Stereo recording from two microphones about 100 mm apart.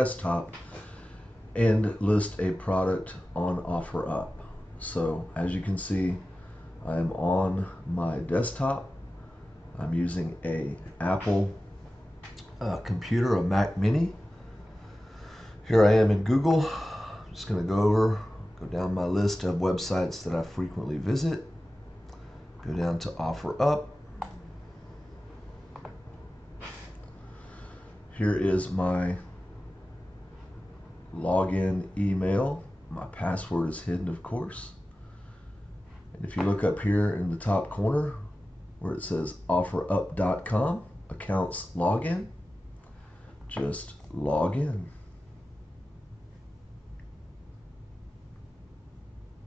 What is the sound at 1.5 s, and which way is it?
Speech, 15° left (ahead or behind).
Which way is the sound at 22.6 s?
Centre (ahead or behind).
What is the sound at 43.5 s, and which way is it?
Speech, 15° left (ahead or behind).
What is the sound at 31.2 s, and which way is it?
Speech, 15° left (ahead or behind).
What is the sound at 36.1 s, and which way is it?
Speech, 15° left (ahead or behind).